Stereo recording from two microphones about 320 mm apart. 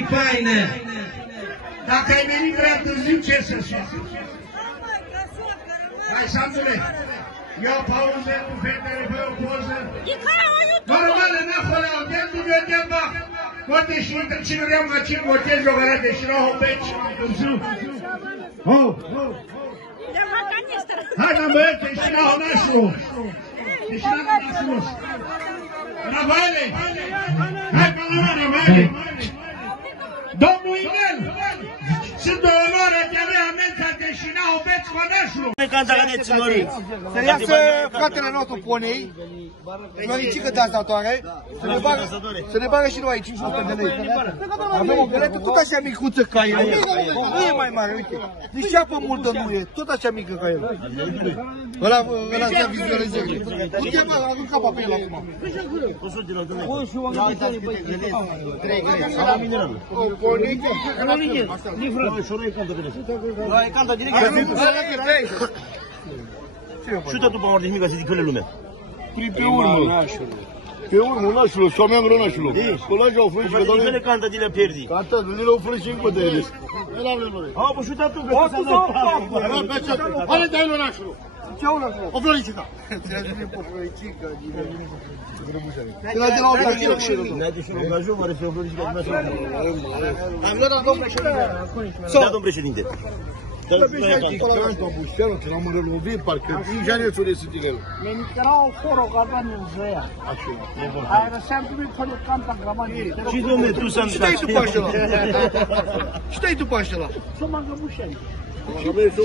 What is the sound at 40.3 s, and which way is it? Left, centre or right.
A man's voice, centre.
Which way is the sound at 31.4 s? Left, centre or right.
Centre.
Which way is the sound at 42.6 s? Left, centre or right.
Centre.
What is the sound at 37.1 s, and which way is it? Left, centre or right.
A man's voice, centre.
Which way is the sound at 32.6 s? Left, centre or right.
Centre.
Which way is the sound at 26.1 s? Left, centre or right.
Centre.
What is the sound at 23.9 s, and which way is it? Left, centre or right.
A man's voice, centre.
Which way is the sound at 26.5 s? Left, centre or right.
Centre.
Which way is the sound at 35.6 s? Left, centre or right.
Centre.